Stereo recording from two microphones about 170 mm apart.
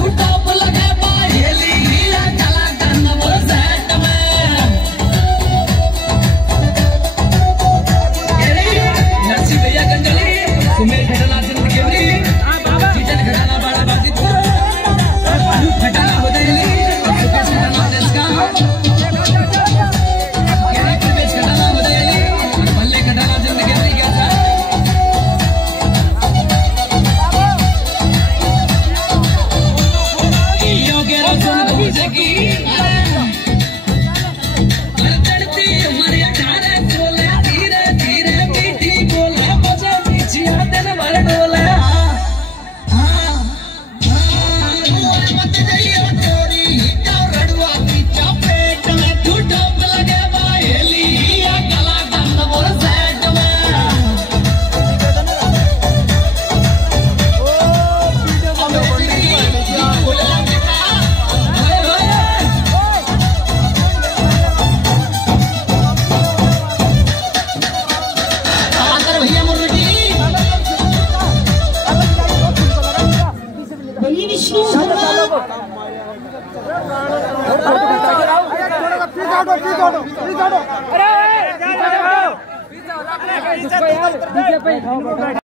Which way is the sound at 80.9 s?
50° right (ahead or behind).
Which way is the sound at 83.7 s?
40° left (ahead or behind).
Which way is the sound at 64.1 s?
20° left (ahead or behind).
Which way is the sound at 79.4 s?
5° right (ahead or behind).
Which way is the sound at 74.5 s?
20° right (ahead or behind).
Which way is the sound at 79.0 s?
5° left (ahead or behind).